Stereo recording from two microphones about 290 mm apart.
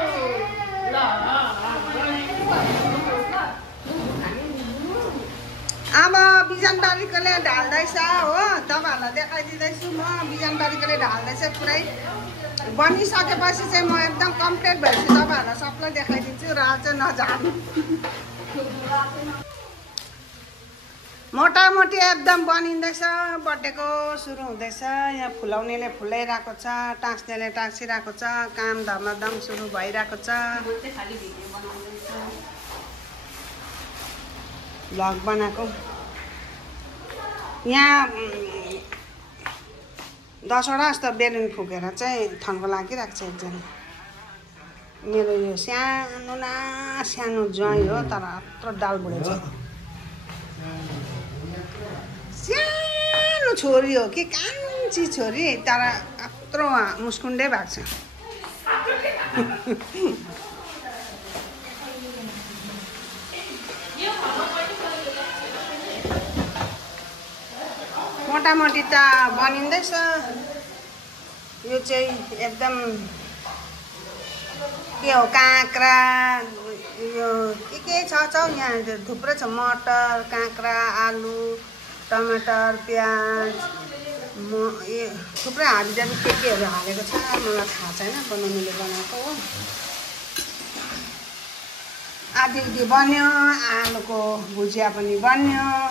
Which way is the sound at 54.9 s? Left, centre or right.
Centre.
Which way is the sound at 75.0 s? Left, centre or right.
Centre.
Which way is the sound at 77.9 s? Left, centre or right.
Centre.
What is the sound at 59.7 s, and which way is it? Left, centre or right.
A woman's voice, centre.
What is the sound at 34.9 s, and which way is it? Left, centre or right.
Speech, centre.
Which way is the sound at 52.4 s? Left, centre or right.
Centre.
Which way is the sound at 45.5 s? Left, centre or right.
Centre.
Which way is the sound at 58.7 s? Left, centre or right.
Left.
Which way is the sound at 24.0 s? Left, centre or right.
Centre.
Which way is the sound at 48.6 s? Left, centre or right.
Centre.